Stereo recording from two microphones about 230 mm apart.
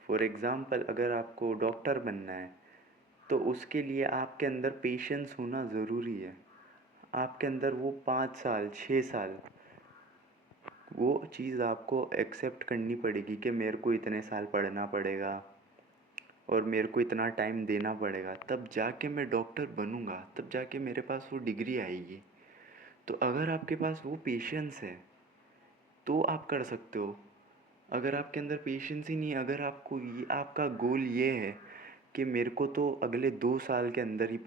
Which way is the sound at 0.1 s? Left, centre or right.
Right.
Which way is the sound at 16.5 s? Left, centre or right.
Right.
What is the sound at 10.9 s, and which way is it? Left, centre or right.
Speech, right.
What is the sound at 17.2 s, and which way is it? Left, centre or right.
Speech, right.